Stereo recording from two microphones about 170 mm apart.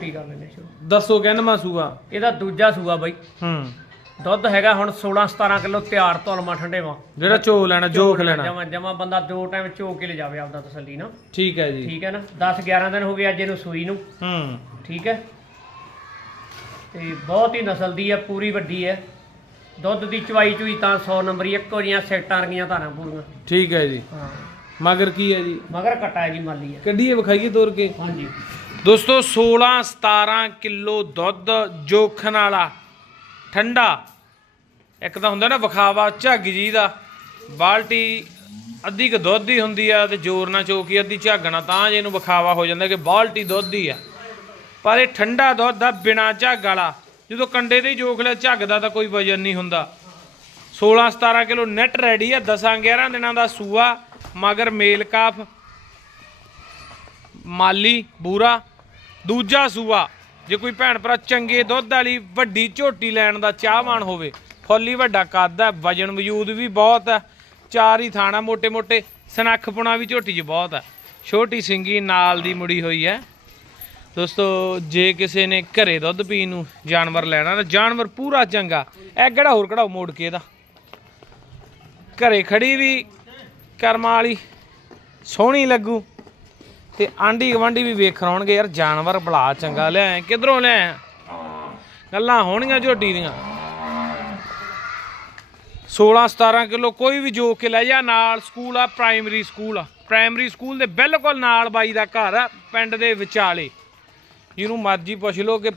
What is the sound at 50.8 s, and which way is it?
Speech, 10° right (ahead or behind).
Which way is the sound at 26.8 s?
30° left (ahead or behind).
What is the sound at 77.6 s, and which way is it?
Speech, 5° right (ahead or behind).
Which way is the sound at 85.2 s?
10° right (ahead or behind).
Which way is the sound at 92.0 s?
10° right (ahead or behind).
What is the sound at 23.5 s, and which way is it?
A man's voice, 20° left (ahead or behind).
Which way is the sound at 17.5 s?
5° right (ahead or behind).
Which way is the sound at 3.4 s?
15° left (ahead or behind).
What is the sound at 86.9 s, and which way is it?
Speech, 20° right (ahead or behind).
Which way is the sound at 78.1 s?
20° right (ahead or behind).